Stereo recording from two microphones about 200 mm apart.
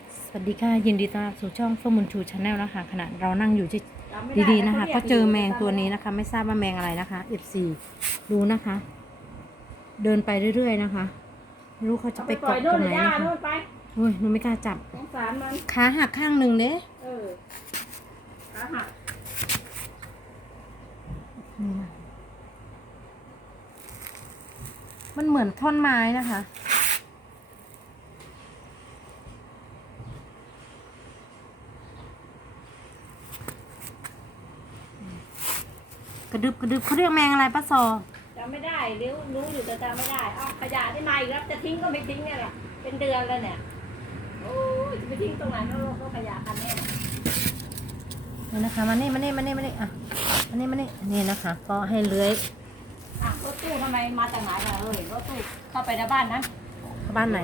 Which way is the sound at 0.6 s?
5° left (ahead or behind).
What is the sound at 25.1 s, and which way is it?
Speech, 15° left (ahead or behind).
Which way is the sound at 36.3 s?
10° left (ahead or behind).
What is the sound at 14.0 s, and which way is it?
A woman's voice, 10° left (ahead or behind).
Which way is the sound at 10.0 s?
15° left (ahead or behind).